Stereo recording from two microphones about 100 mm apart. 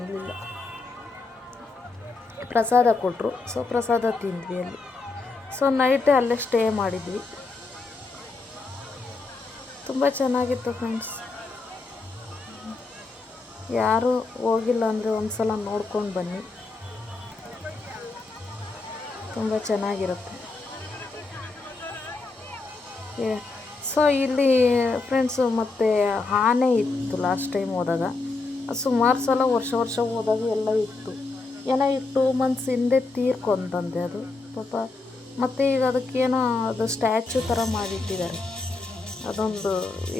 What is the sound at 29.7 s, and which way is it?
Speech, 5° left (ahead or behind).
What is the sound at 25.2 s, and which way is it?
Speech, 5° left (ahead or behind).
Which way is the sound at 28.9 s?
20° right (ahead or behind).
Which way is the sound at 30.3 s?
10° right (ahead or behind).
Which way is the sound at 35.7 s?
25° right (ahead or behind).